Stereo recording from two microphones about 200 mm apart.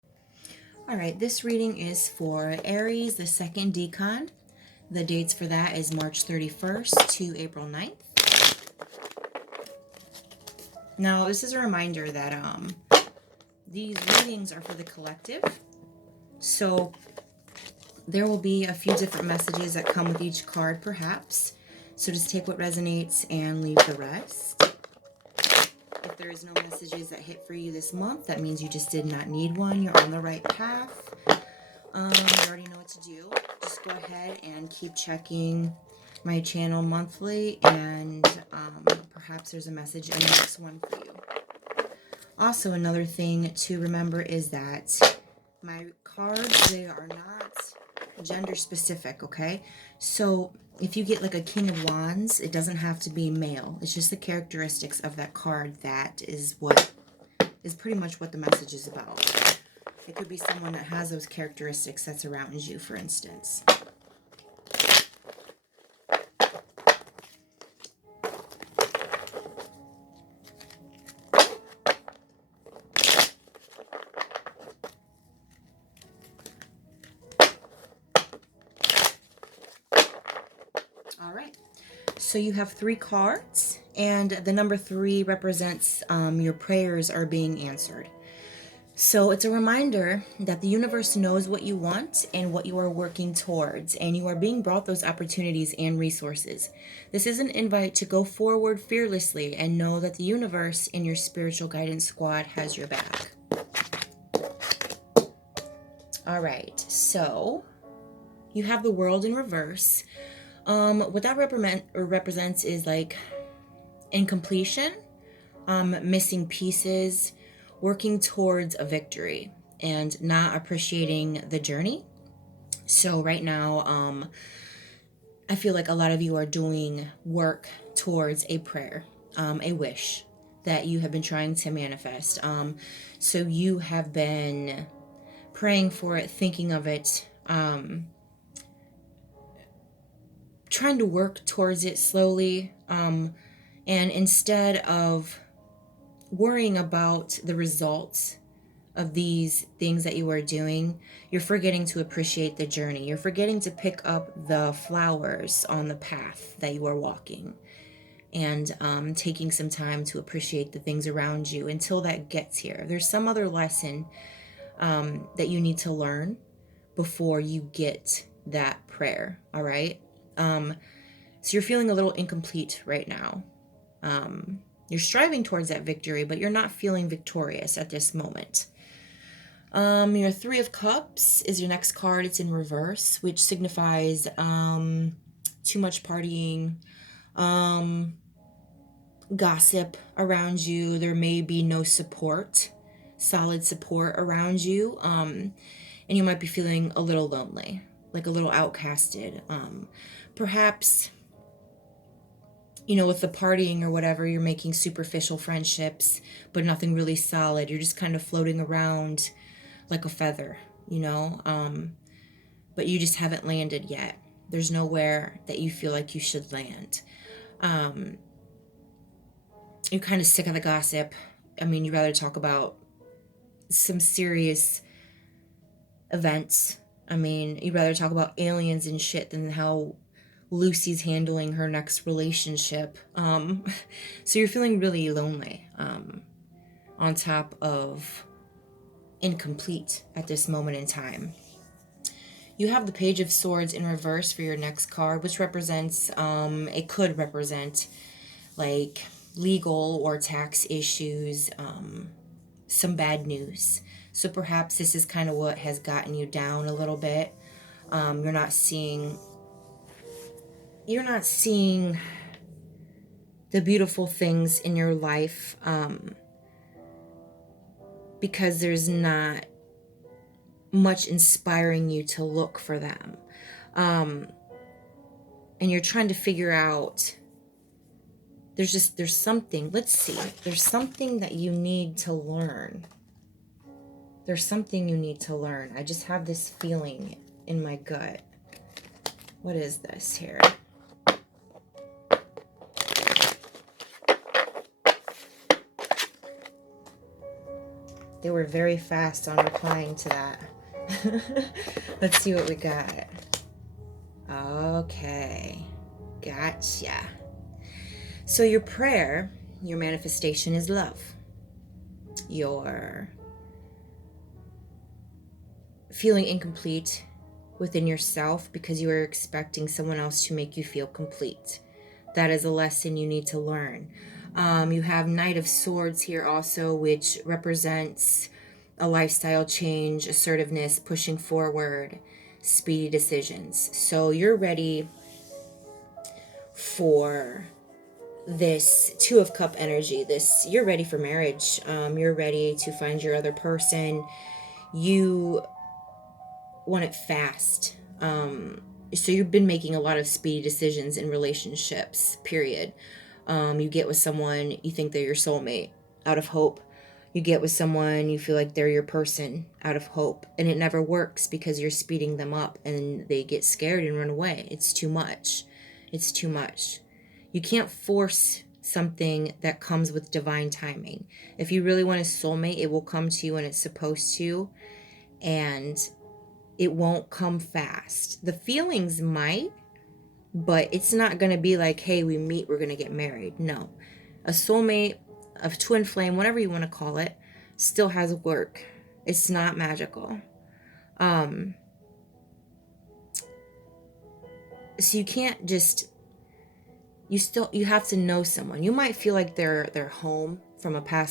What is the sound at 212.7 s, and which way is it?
Speech, 50° left (ahead or behind).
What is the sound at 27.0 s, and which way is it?
Speech, 50° left (ahead or behind).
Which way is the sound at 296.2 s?
15° left (ahead or behind).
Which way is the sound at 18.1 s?
50° left (ahead or behind).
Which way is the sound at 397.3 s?
50° left (ahead or behind).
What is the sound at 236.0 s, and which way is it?
Music, 50° left (ahead or behind).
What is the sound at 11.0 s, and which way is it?
Speech, 50° left (ahead or behind).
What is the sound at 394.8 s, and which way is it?
A woman's voice, 50° left (ahead or behind).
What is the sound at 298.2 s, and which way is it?
Speech, 50° left (ahead or behind).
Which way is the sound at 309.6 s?
50° left (ahead or behind).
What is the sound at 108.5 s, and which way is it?
Speech, 50° left (ahead or behind).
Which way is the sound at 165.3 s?
50° left (ahead or behind).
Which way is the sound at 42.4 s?
50° left (ahead or behind).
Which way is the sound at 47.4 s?
10° left (ahead or behind).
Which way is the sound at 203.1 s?
45° left (ahead or behind).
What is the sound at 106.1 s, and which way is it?
Speech, 50° left (ahead or behind).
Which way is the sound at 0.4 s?
45° left (ahead or behind).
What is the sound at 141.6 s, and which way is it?
Speech, 50° left (ahead or behind).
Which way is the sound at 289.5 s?
50° left (ahead or behind).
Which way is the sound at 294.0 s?
10° left (ahead or behind).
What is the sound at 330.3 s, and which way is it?
Speech, 45° left (ahead or behind).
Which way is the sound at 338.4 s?
45° left (ahead or behind).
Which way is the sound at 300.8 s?
50° left (ahead or behind).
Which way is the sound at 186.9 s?
45° left (ahead or behind).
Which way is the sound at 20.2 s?
50° left (ahead or behind).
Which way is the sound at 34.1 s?
50° left (ahead or behind).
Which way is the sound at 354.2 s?
50° left (ahead or behind).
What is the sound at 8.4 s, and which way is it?
Crumpling, 15° left (ahead or behind).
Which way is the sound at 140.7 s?
50° left (ahead or behind).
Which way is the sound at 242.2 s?
40° left (ahead or behind).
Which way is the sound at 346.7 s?
45° left (ahead or behind).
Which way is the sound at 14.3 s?
50° left (ahead or behind).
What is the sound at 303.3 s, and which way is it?
Music, 15° left (ahead or behind).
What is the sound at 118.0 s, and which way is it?
Speech, 50° left (ahead or behind).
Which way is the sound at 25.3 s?
10° left (ahead or behind).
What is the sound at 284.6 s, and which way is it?
Speech, 50° left (ahead or behind).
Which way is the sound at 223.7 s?
50° left (ahead or behind).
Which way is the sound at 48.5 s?
50° left (ahead or behind).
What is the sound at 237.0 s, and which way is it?
Speech, 50° left (ahead or behind).